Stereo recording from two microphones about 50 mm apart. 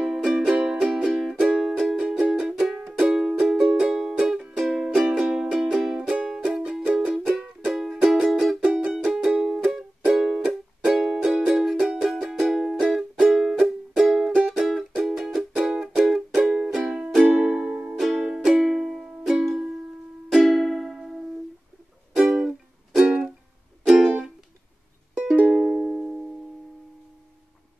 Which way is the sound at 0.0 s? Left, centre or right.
Centre.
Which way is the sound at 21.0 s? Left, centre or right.
Centre.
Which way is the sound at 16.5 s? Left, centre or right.
Centre.